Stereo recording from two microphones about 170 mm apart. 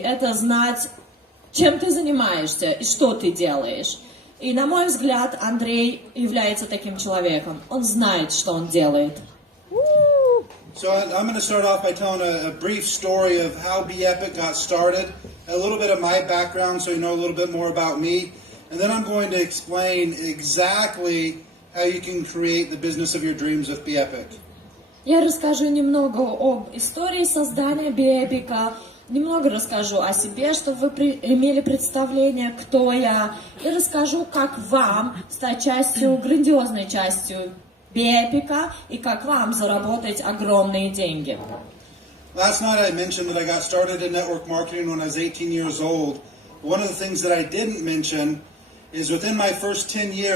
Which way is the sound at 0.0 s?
35° right (ahead or behind).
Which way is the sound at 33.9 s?
40° right (ahead or behind).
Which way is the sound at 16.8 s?
35° right (ahead or behind).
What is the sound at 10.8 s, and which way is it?
A woman's voice, 35° right (ahead or behind).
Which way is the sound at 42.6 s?
40° right (ahead or behind).